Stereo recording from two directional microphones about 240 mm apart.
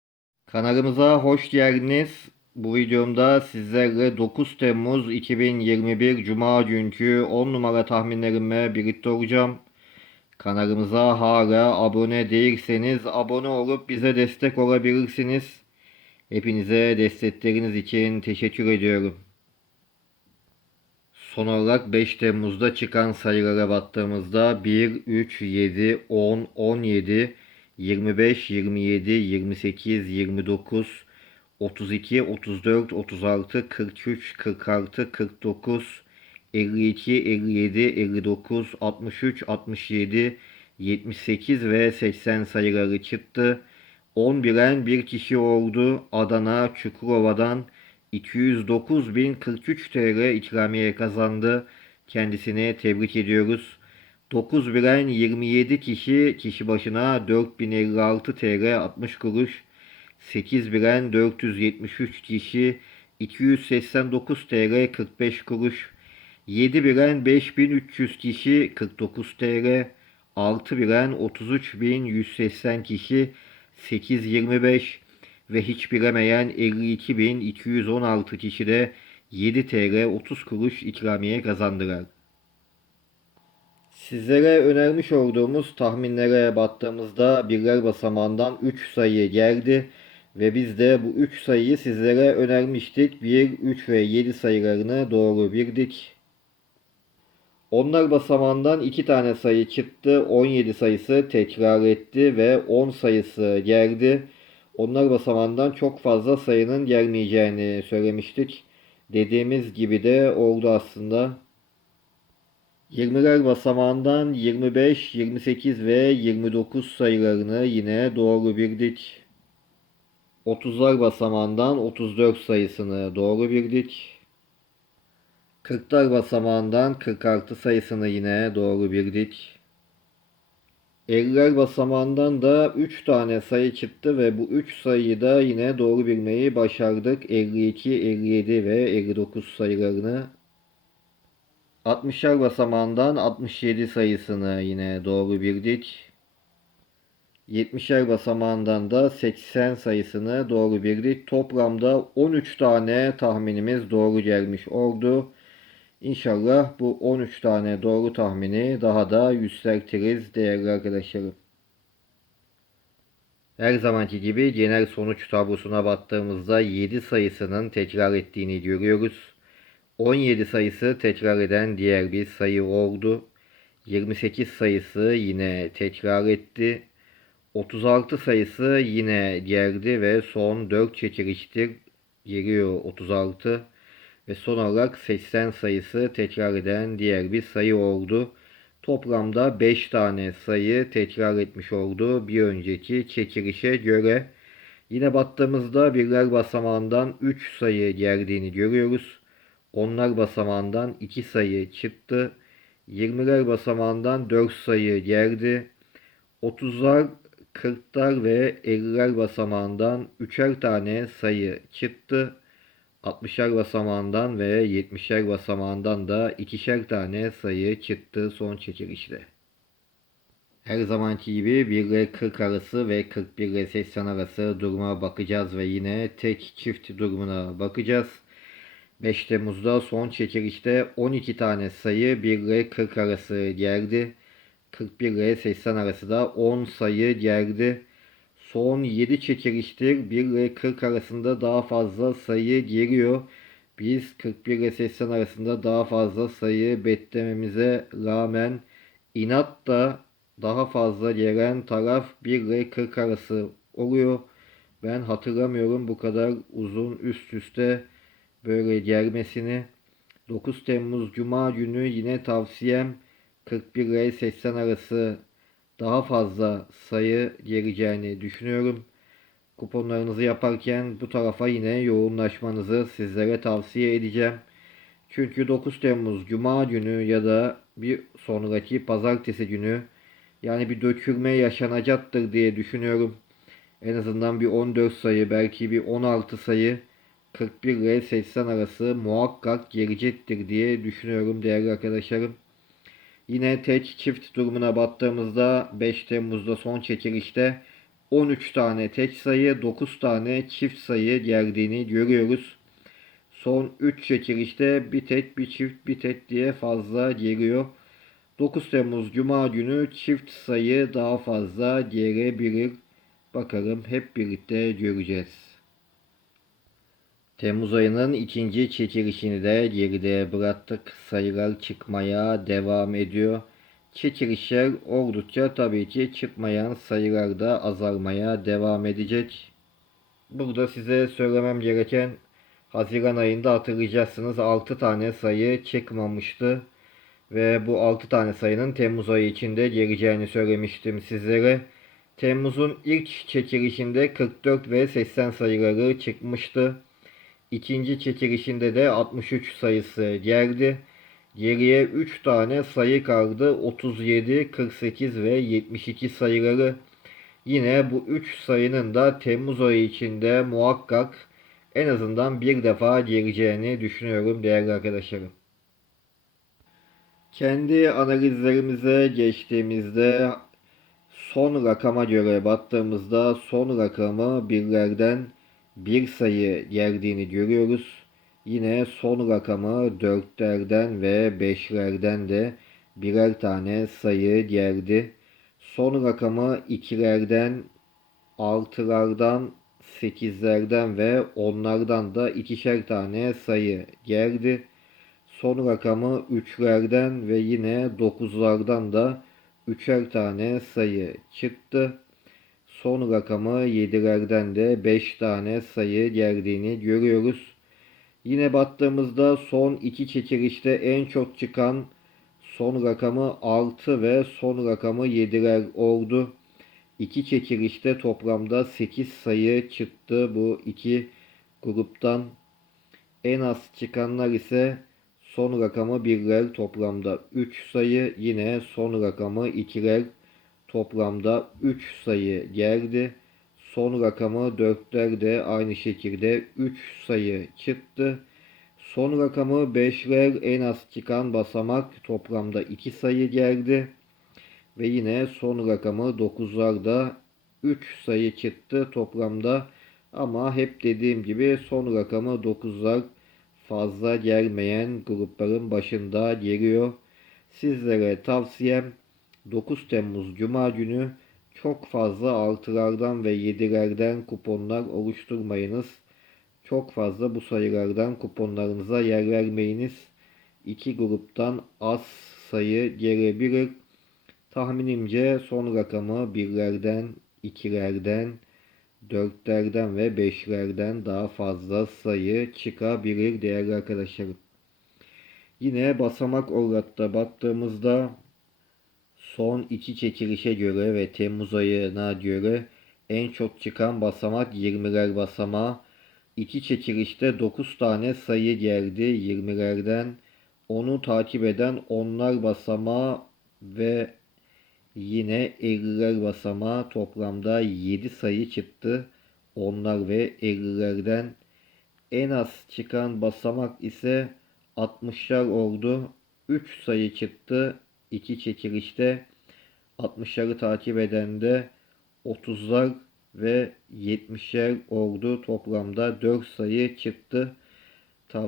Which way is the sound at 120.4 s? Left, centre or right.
Centre.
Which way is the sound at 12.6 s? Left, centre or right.
Centre.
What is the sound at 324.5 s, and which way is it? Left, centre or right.
Speech, centre.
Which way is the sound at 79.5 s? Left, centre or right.
Centre.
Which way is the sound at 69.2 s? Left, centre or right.
Centre.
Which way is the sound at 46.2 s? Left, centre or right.
Centre.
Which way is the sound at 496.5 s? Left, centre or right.
Centre.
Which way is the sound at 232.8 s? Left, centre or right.
Centre.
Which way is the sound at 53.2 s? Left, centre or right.
Centre.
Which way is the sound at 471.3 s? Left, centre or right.
Centre.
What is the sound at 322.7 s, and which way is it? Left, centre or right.
Speech, centre.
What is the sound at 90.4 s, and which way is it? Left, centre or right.
Speech, centre.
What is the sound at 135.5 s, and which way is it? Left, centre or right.
Speech, centre.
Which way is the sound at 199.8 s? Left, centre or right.
Centre.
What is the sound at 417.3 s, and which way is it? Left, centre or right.
Speech, centre.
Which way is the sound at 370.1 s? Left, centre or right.
Centre.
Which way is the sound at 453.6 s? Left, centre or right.
Centre.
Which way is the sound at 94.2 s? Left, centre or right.
Centre.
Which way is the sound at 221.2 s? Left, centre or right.
Centre.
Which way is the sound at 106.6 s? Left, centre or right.
Centre.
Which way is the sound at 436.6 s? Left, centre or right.
Centre.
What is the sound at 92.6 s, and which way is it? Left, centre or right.
Speech, centre.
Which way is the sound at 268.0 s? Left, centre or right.
Centre.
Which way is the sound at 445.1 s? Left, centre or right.
Centre.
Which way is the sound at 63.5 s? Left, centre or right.
Centre.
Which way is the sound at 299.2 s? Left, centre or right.
Centre.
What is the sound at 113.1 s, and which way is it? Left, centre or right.
Speech, centre.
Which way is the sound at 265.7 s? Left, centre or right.
Centre.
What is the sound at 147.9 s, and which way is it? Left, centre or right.
Speech, centre.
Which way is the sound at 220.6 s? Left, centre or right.
Left.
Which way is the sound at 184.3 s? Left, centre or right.
Centre.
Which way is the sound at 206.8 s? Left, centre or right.
Centre.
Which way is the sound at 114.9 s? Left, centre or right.
Centre.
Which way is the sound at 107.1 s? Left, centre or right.
Centre.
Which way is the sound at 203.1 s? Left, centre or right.
Centre.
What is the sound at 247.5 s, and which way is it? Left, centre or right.
Speech, centre.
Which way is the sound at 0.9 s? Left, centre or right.
Centre.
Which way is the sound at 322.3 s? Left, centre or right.
Centre.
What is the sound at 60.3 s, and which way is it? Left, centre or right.
Speech, centre.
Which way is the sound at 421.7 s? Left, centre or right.
Centre.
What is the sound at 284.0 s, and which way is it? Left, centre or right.
Speech, centre.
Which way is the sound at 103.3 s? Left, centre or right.
Centre.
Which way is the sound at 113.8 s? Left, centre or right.
Centre.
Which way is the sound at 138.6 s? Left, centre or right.
Centre.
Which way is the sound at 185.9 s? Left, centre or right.
Centre.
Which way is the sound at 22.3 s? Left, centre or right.
Centre.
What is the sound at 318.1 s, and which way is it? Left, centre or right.
Speech, centre.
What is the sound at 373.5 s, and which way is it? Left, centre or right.
Speech, centre.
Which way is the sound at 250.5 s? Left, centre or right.
Centre.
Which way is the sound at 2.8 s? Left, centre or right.
Centre.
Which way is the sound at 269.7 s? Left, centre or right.
Centre.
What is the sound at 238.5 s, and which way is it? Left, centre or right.
Speech, centre.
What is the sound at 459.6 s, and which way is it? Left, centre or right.
Speech, centre.